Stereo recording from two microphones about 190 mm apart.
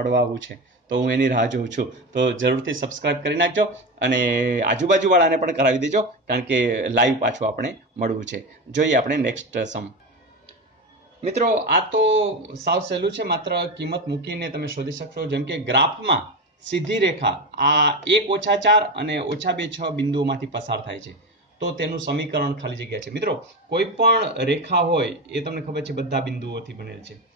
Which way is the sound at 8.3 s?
50° right (ahead or behind).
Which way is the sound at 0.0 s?
65° right (ahead or behind).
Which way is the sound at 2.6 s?
90° right.